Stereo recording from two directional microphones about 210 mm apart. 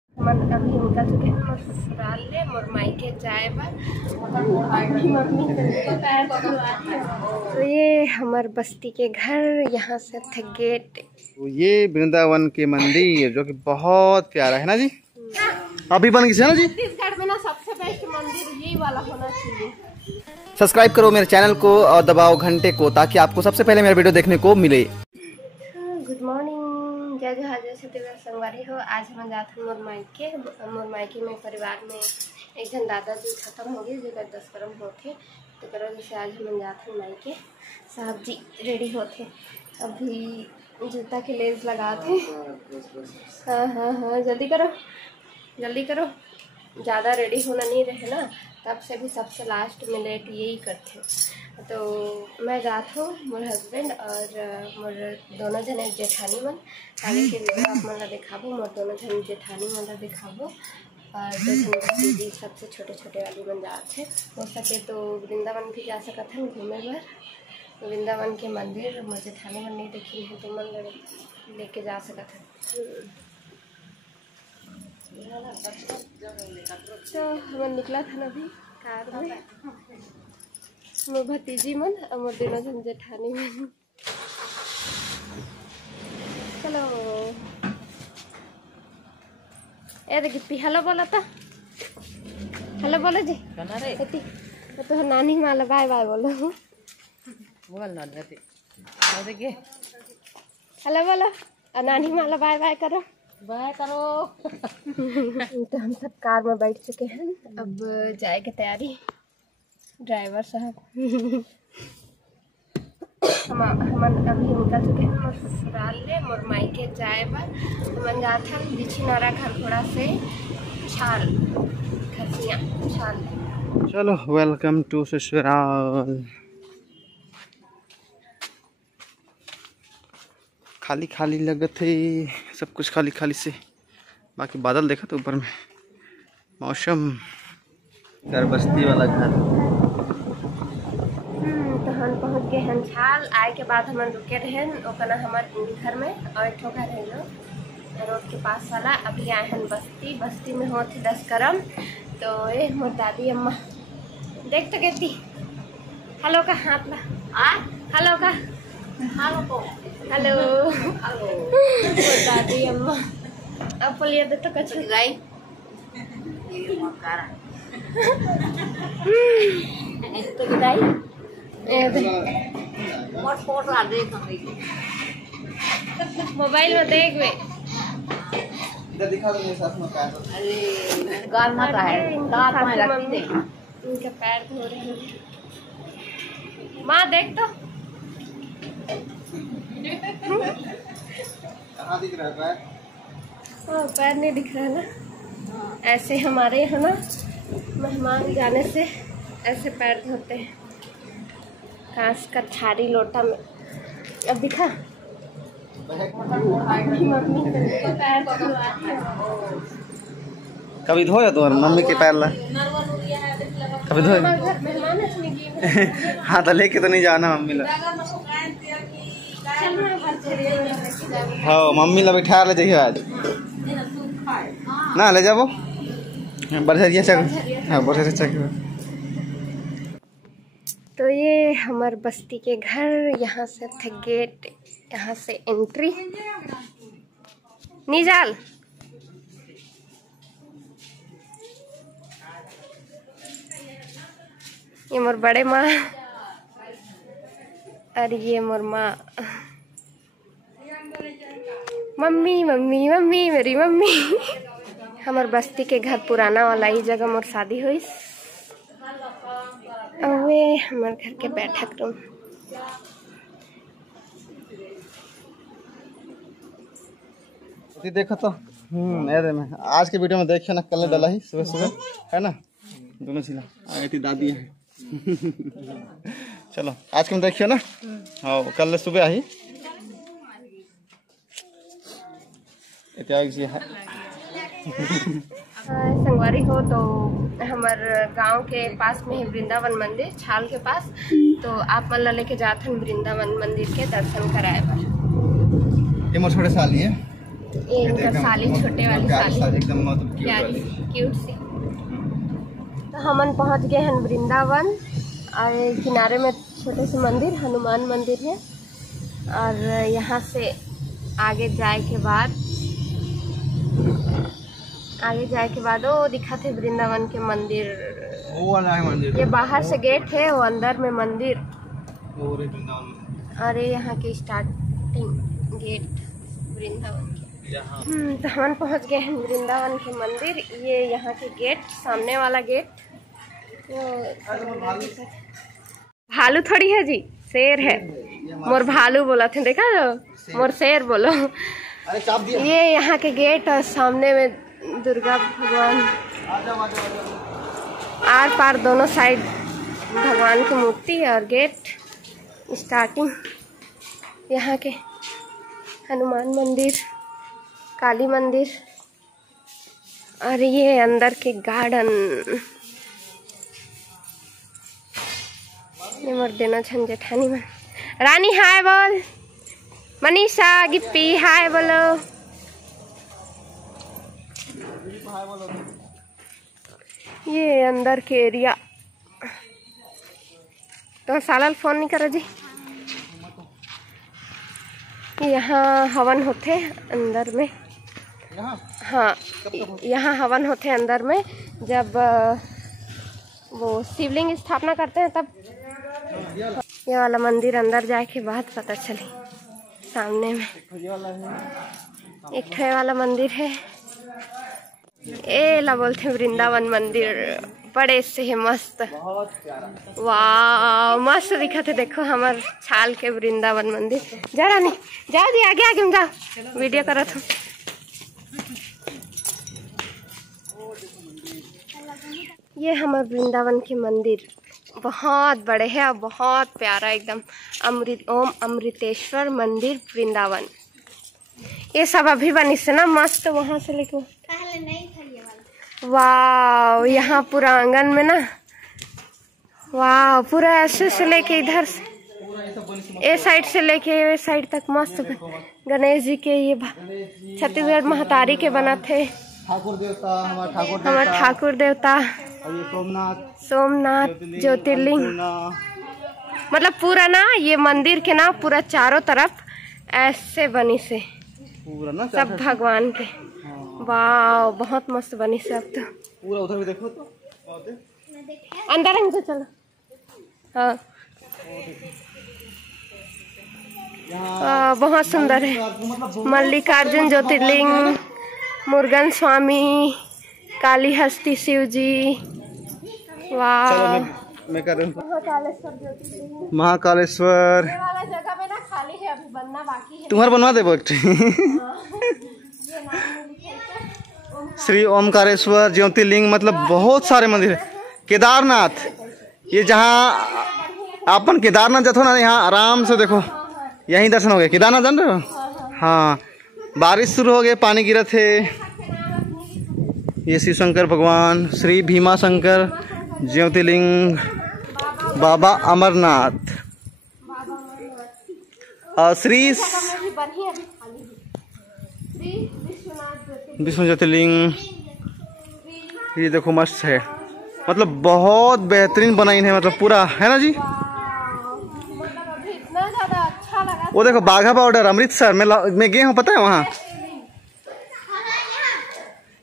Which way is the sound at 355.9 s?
5° right (ahead or behind).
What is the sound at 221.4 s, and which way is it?
Speech, 30° left (ahead or behind).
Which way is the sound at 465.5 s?
10° left (ahead or behind).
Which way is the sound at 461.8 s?
20° right (ahead or behind).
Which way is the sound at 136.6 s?
Centre (ahead or behind).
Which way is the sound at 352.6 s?
10° left (ahead or behind).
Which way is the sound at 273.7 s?
30° right (ahead or behind).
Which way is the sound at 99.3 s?
5° right (ahead or behind).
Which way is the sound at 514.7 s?
10° left (ahead or behind).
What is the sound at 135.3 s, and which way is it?
Speech, 15° left (ahead or behind).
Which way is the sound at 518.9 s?
5° left (ahead or behind).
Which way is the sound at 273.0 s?
10° right (ahead or behind).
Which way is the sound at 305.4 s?
20° left (ahead or behind).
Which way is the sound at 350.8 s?
10° right (ahead or behind).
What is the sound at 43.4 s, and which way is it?
A woman's voice, 15° right (ahead or behind).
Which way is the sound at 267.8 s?
Centre (ahead or behind).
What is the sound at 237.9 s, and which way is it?
A woman's voice, 5° right (ahead or behind).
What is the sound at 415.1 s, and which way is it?
Speech, 15° right (ahead or behind).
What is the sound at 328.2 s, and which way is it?
Speech, 10° left (ahead or behind).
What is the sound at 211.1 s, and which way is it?
Speech, 30° left (ahead or behind).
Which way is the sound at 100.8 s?
30° left (ahead or behind).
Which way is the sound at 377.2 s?
10° left (ahead or behind).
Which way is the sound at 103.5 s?
20° left (ahead or behind).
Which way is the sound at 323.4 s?
5° left (ahead or behind).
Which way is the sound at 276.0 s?
5° left (ahead or behind).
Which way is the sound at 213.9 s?
25° left (ahead or behind).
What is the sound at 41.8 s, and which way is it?
A woman's voice, 15° right (ahead or behind).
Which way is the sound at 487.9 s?
5° right (ahead or behind).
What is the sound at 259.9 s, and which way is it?
Speech, 5° right (ahead or behind).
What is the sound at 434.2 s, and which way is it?
Child singing, 30° left (ahead or behind).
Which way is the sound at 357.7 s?
15° left (ahead or behind).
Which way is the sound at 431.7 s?
10° left (ahead or behind).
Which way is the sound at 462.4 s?
5° right (ahead or behind).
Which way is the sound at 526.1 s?
10° left (ahead or behind).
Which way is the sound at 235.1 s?
20° right (ahead or behind).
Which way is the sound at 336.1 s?
Centre (ahead or behind).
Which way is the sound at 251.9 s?
Centre (ahead or behind).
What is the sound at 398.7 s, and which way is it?
Speech, 5° left (ahead or behind).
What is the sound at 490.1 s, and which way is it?
Speech, 25° left (ahead or behind).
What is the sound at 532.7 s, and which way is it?
Speech, 5° left (ahead or behind).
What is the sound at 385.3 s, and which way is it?
Speech, 5° right (ahead or behind).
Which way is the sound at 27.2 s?
Centre (ahead or behind).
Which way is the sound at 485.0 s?
5° right (ahead or behind).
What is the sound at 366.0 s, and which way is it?
Speech, centre (ahead or behind).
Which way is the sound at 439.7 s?
Centre (ahead or behind).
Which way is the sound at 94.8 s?
50° left (ahead or behind).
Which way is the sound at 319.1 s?
Centre (ahead or behind).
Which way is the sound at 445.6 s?
5° left (ahead or behind).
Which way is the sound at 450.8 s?
Centre (ahead or behind).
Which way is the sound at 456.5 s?
Centre (ahead or behind).